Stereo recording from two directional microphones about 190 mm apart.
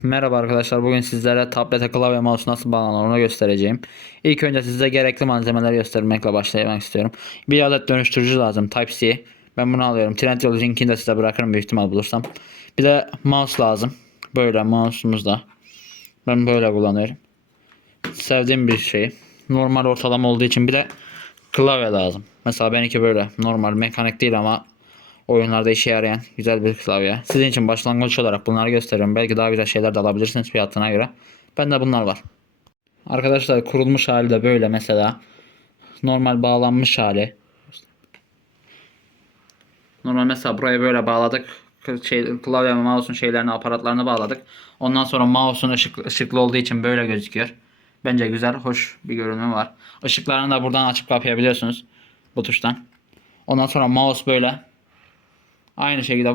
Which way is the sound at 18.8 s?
55° left (ahead or behind).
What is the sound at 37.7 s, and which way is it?
Speech, 65° left (ahead or behind).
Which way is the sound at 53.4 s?
50° left (ahead or behind).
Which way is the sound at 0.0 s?
55° left (ahead or behind).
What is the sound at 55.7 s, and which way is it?
Speech, 40° left (ahead or behind).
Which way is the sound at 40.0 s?
20° left (ahead or behind).